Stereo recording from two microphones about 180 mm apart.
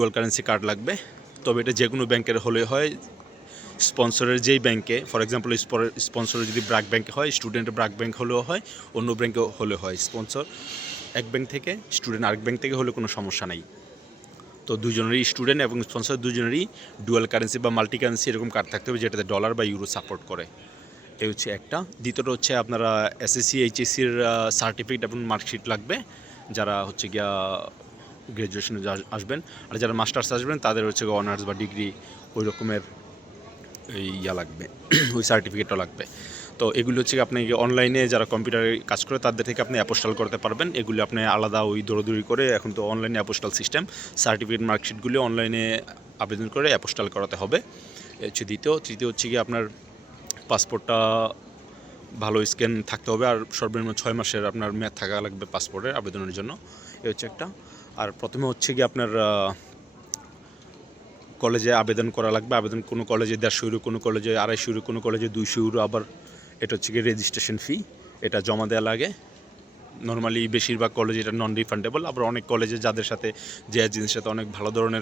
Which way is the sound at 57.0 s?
15° left (ahead or behind).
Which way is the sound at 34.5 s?
20° left (ahead or behind).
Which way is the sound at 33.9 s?
5° left (ahead or behind).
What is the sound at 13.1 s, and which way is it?
A man's voice, 10° left (ahead or behind).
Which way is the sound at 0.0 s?
Centre (ahead or behind).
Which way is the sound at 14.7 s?
15° left (ahead or behind).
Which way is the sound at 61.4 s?
10° left (ahead or behind).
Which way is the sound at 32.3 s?
20° left (ahead or behind).